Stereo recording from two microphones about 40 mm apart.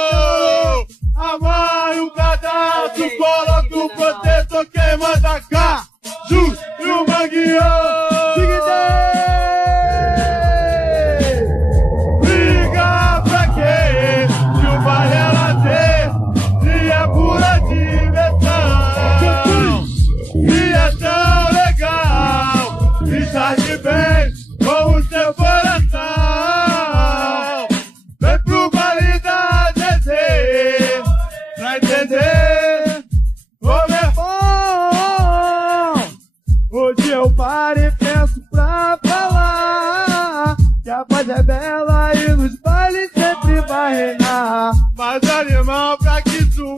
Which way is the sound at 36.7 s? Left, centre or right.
Left.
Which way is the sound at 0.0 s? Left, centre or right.
Left.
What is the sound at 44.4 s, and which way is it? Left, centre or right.
Music, centre.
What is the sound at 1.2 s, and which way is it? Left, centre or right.
Music, left.